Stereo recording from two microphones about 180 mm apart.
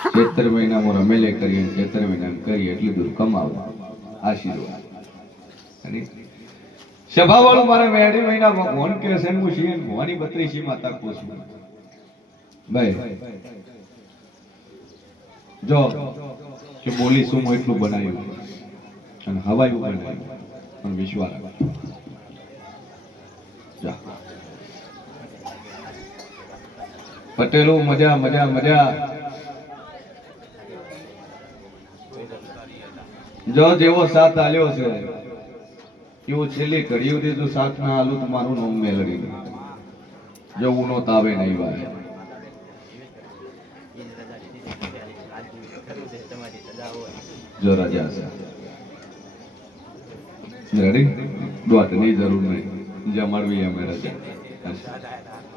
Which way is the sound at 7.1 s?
20° left (ahead or behind).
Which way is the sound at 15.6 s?
20° left (ahead or behind).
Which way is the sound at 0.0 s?
5° right (ahead or behind).